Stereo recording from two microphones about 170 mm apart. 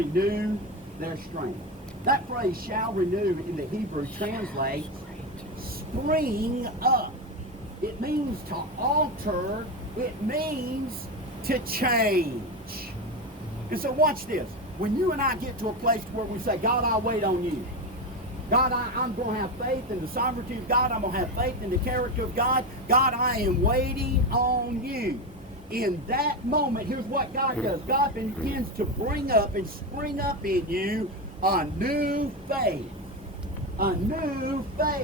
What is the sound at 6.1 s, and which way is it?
Speech, 60° right (ahead or behind).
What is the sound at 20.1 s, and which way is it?
Speech, 60° right (ahead or behind).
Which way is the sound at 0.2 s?
60° right (ahead or behind).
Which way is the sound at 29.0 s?
60° right (ahead or behind).